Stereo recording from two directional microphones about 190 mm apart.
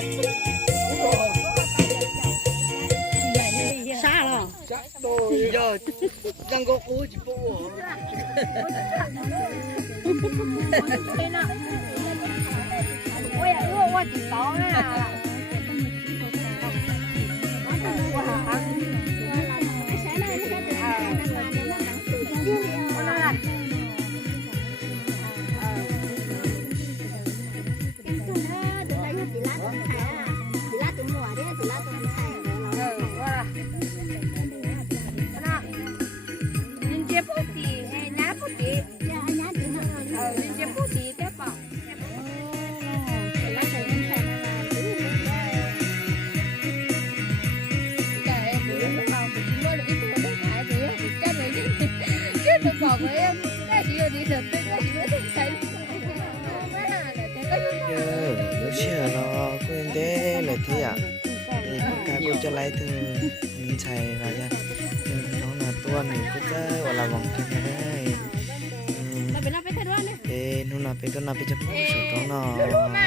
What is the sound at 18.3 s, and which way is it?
Music, 15° right (ahead or behind).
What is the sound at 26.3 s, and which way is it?
Music, 30° right (ahead or behind).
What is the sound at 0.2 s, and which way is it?
Music, 10° right (ahead or behind).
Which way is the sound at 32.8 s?
10° right (ahead or behind).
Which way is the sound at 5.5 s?
50° right (ahead or behind).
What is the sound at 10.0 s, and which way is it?
Music, 5° right (ahead or behind).